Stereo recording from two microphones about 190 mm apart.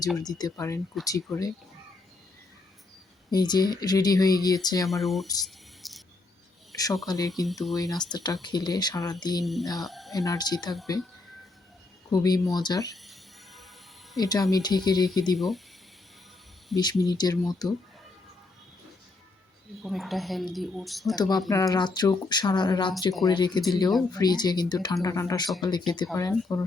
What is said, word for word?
জোর দিতে পারেন কুচি করে। এই যে রেডি হয়ে গিয়েছে আমার ওটস। সকালে কিন্তু ওই নাস্তাটা খেলে সারাদিন এনার্জি থাকবে, খুবই মজার। এটা আমি ঢেকে রেখে দিব বিশ মিনিটের মতো। এরকম একটা হেলদি ওটস, অথবা আপনারা রাত্রেও সারা রাত্রে করে রেখে দিলেও ফ্রিজে কিন্তু ঠান্ডা ঠান্ডা সকালে খেতে পারেন, কোনো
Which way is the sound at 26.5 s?
15° left (ahead or behind).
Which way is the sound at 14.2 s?
20° left (ahead or behind).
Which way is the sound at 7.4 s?
Centre (ahead or behind).